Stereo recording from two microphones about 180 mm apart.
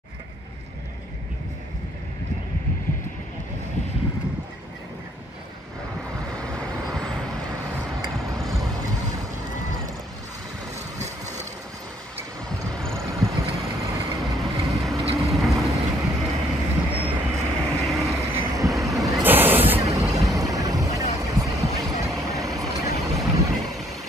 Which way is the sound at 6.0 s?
5° left (ahead or behind).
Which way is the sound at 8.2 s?
Centre (ahead or behind).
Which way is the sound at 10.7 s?
40° right (ahead or behind).